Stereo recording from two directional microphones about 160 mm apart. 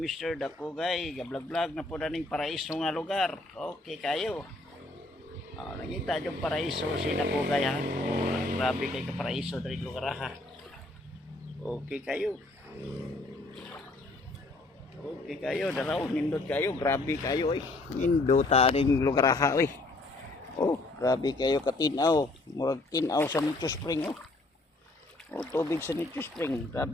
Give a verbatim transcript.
Mister Dako guys, gablog-vlog na po naning paraiso nga lugar. Okay kayo. Oh, nangita yung paraiso si Dako guys ha. Oh, grabe kay ka paraiso dari lugar ha. Okay kayo. Okay kayo, daraw nindot kayo, grabe kayo eh. Nindot aning lugar ha eh. Oh, grabe kayo katinaw. Murag tinaw sa Nicho Spring oh. Oh, tubig sa Nicho Spring. Grabe.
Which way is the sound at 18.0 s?
40° left (ahead or behind).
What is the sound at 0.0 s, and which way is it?
Speech, centre (ahead or behind).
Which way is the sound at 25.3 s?
15° left (ahead or behind).